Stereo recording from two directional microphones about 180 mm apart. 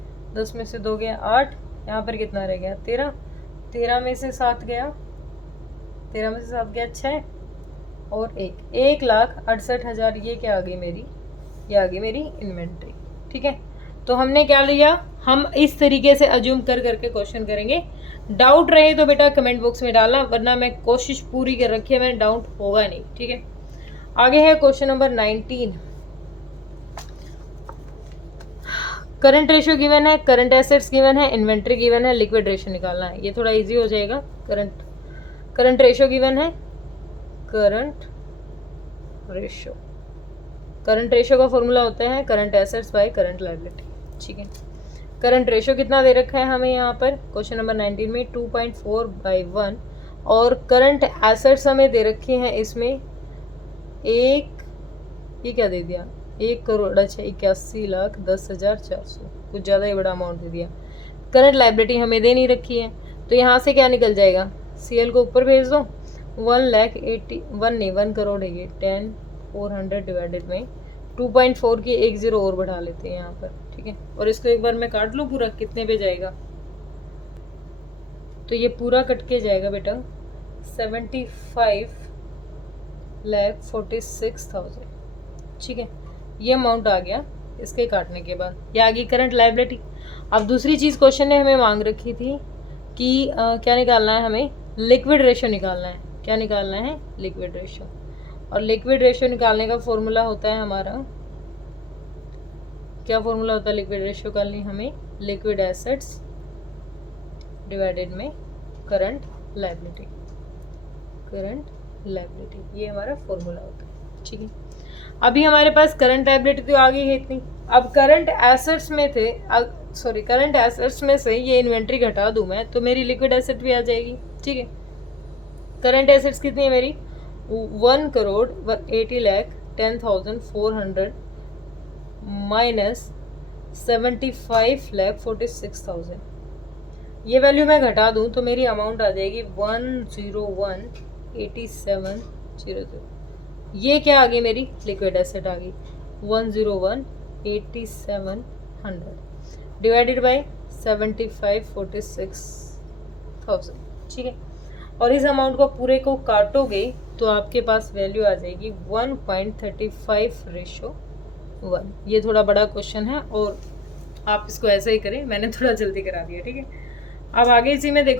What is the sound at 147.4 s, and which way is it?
Speech, 25° left (ahead or behind).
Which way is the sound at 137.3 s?
20° left (ahead or behind).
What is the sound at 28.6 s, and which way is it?
A woman's voice, 25° left (ahead or behind).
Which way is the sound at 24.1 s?
30° left (ahead or behind).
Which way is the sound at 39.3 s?
20° left (ahead or behind).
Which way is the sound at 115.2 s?
35° left (ahead or behind).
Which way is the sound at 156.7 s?
25° left (ahead or behind).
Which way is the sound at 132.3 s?
20° left (ahead or behind).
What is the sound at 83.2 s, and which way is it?
A woman's voice, 25° left (ahead or behind).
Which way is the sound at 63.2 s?
25° left (ahead or behind).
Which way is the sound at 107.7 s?
25° left (ahead or behind).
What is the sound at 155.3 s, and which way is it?
A woman's voice, 15° left (ahead or behind).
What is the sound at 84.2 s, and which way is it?
A woman's voice, 25° left (ahead or behind).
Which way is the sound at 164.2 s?
45° left (ahead or behind).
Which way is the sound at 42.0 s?
20° left (ahead or behind).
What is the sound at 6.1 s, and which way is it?
A woman's voice, 15° left (ahead or behind).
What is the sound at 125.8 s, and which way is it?
A woman's voice, 30° left (ahead or behind).